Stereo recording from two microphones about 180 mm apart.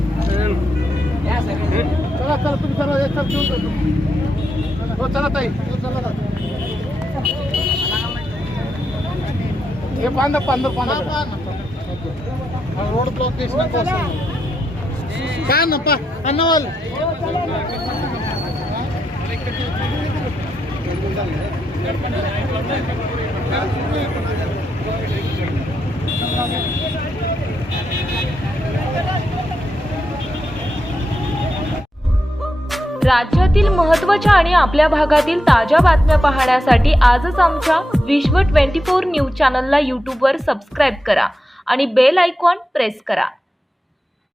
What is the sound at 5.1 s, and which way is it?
Speech, 5° right (ahead or behind).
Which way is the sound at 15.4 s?
55° left (ahead or behind).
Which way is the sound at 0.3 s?
35° right (ahead or behind).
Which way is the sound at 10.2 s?
5° left (ahead or behind).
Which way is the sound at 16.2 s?
35° left (ahead or behind).